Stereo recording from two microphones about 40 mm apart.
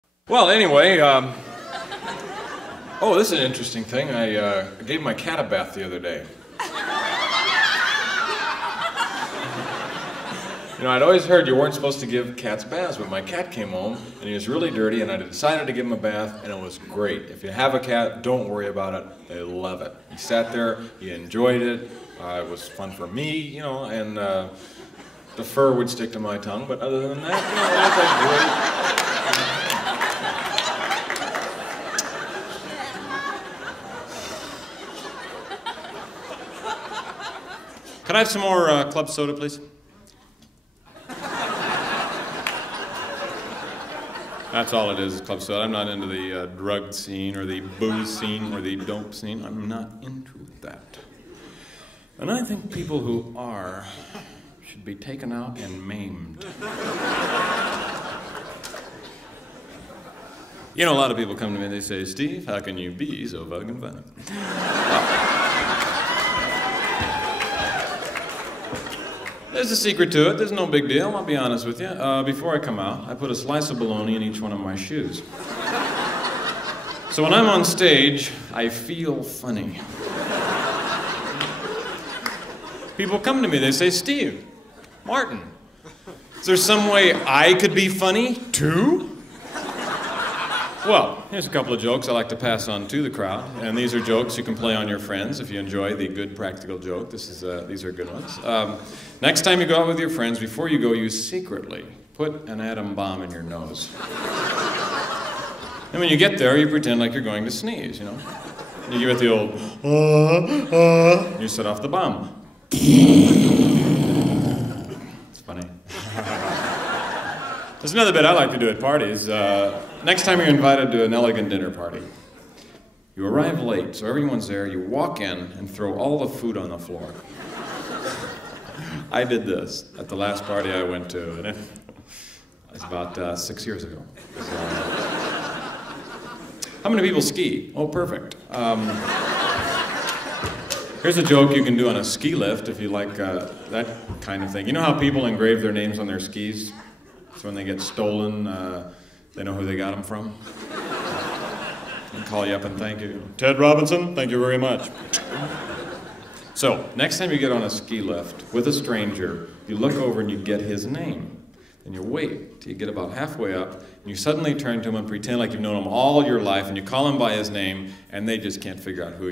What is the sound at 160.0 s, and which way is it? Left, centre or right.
A man's voice, right.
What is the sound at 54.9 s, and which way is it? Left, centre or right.
A man's voice, right.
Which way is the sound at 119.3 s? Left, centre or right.
Centre.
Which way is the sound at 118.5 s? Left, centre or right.
Right.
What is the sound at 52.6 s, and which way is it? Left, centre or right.
A man's voice, right.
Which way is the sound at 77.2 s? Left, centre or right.
Centre.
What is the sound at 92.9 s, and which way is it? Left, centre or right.
A man's voice, centre.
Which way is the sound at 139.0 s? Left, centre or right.
Left.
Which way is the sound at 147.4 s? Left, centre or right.
Centre.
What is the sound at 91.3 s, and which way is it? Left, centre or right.
A man's voice, right.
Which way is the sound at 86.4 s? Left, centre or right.
Centre.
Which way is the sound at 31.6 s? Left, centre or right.
Centre.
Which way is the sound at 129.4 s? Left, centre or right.
Centre.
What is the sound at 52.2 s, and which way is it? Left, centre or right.
A man's voice, right.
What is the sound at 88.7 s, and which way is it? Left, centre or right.
Speech, centre.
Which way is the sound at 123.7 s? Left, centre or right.
Centre.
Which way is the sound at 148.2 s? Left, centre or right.
Right.